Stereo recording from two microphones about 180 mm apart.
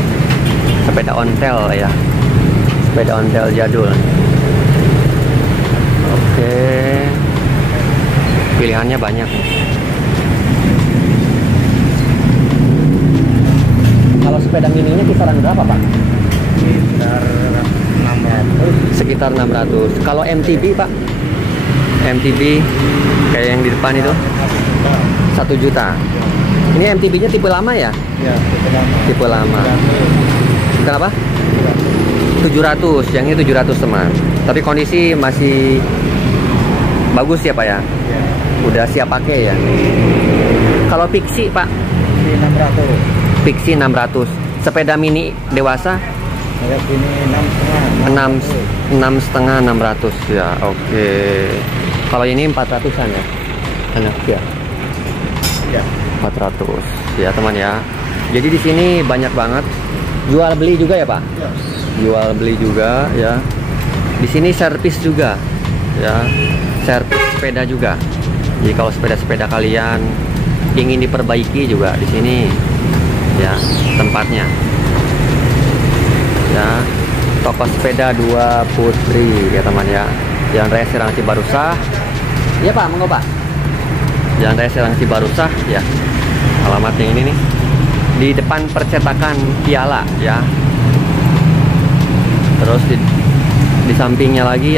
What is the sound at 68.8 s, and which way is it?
Speech, 5° right (ahead or behind).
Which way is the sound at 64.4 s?
5° right (ahead or behind).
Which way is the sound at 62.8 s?
15° right (ahead or behind).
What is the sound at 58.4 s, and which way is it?
Speech, 10° left (ahead or behind).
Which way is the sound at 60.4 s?
30° right (ahead or behind).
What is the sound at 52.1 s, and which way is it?
Speech, centre (ahead or behind).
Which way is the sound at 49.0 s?
Centre (ahead or behind).